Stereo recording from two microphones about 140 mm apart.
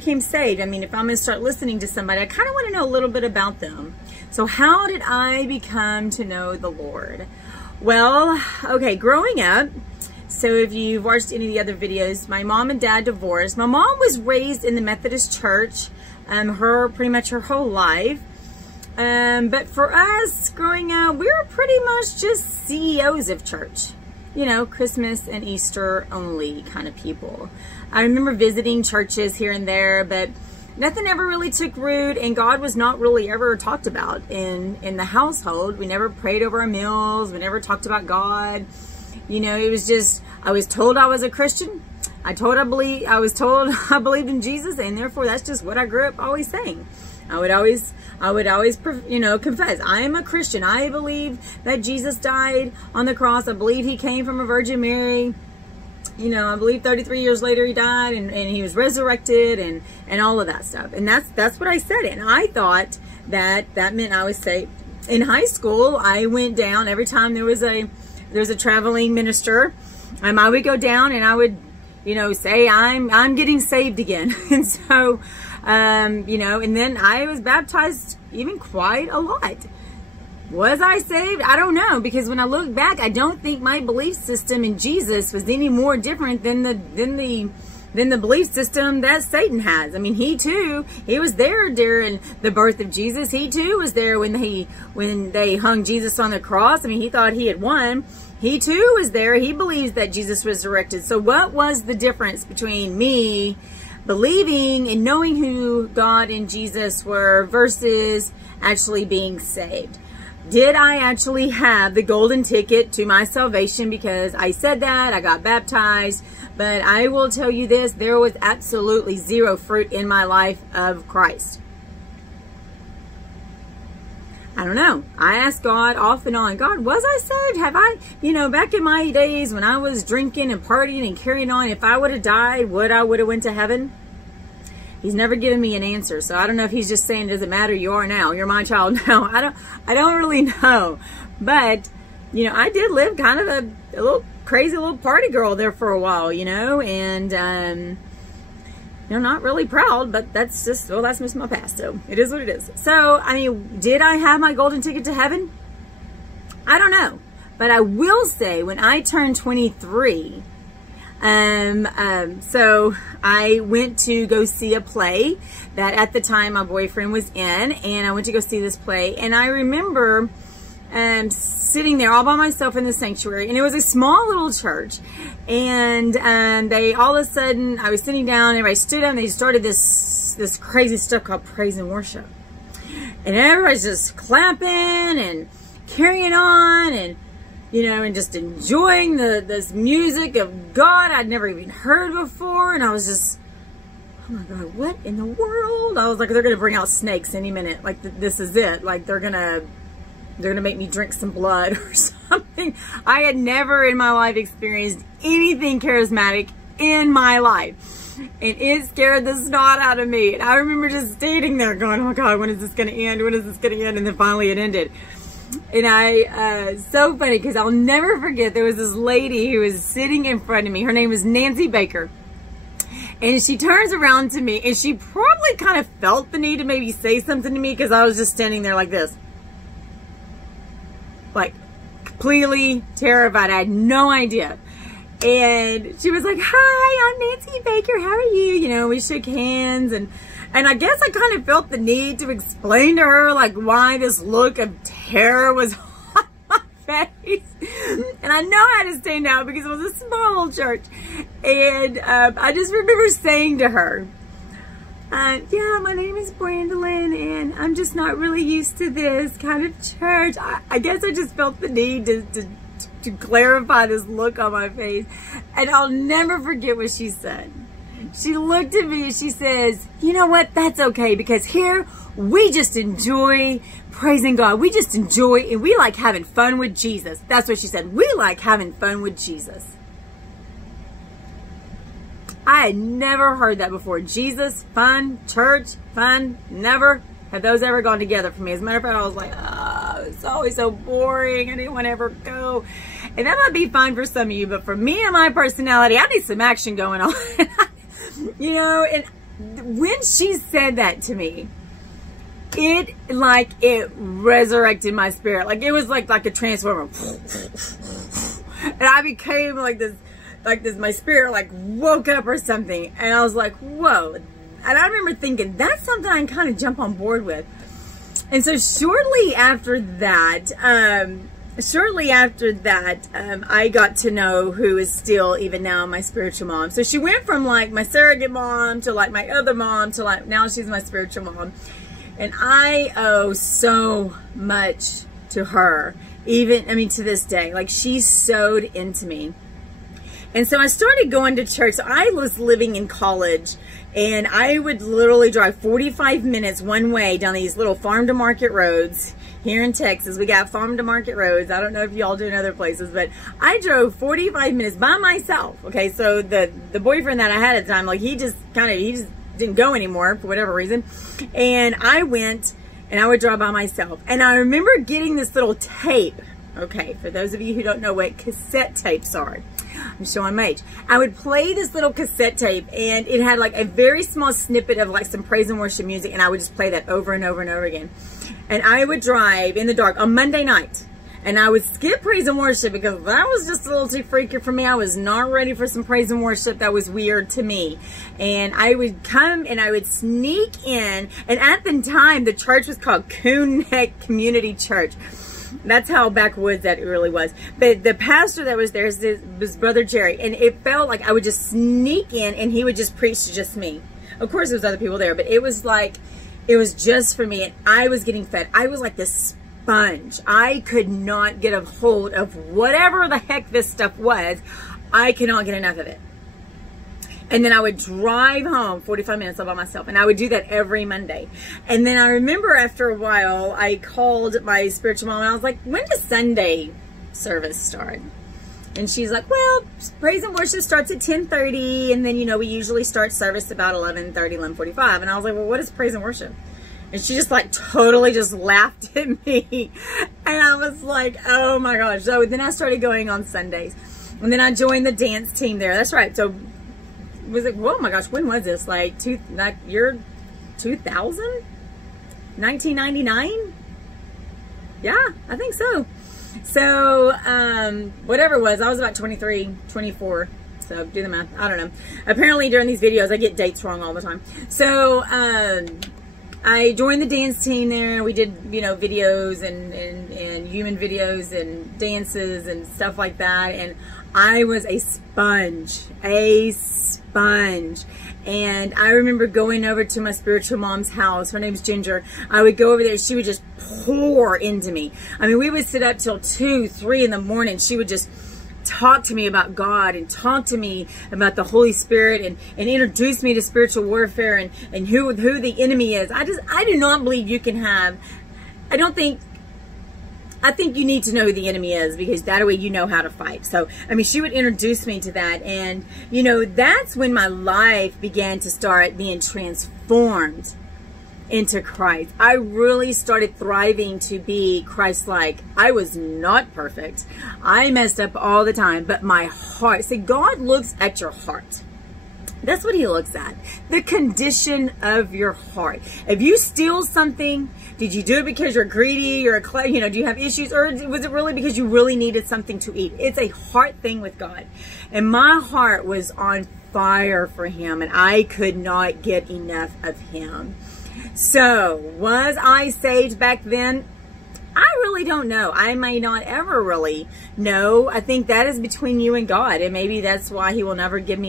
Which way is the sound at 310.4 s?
15° right (ahead or behind).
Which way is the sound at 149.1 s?
20° right (ahead or behind).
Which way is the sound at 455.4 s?
15° right (ahead or behind).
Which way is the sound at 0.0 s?
15° right (ahead or behind).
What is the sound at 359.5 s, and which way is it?
Speech, 15° right (ahead or behind).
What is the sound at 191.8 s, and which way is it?
A woman's voice, 15° right (ahead or behind).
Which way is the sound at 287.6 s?
15° right (ahead or behind).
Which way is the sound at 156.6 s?
15° right (ahead or behind).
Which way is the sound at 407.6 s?
15° right (ahead or behind).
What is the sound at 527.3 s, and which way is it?
Speech, 15° right (ahead or behind).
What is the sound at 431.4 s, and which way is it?
A woman's voice, 15° right (ahead or behind).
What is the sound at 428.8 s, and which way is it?
A woman's voice, 15° right (ahead or behind).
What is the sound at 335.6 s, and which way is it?
A woman's voice, 15° right (ahead or behind).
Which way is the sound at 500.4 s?
15° right (ahead or behind).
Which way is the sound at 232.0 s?
15° right (ahead or behind).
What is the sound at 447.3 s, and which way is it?
A woman's voice, 15° right (ahead or behind).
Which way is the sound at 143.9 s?
15° right (ahead or behind).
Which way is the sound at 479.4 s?
15° right (ahead or behind).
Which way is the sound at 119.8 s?
15° right (ahead or behind).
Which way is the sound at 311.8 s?
15° right (ahead or behind).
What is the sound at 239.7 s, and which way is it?
A woman's voice, 15° right (ahead or behind).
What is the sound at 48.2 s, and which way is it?
Speech, 20° right (ahead or behind).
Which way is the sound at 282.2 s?
15° right (ahead or behind).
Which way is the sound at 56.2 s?
20° right (ahead or behind).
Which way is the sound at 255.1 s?
15° right (ahead or behind).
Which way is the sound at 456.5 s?
20° right (ahead or behind).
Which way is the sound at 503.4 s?
10° right (ahead or behind).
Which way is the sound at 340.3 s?
15° right (ahead or behind).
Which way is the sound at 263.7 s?
10° right (ahead or behind).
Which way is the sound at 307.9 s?
15° right (ahead or behind).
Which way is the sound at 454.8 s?
15° right (ahead or behind).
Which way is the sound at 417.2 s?
15° right (ahead or behind).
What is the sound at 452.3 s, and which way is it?
A woman's voice, 15° right (ahead or behind).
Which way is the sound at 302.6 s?
15° right (ahead or behind).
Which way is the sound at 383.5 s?
15° right (ahead or behind).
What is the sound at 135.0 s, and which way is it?
Speech, 20° right (ahead or behind).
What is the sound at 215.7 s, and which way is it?
A woman's voice, 15° right (ahead or behind).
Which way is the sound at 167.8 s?
15° right (ahead or behind).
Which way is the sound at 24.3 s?
20° right (ahead or behind).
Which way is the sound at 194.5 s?
20° right (ahead or behind).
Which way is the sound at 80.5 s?
15° right (ahead or behind).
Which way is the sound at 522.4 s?
15° right (ahead or behind).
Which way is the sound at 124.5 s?
15° right (ahead or behind).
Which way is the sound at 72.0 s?
15° right (ahead or behind).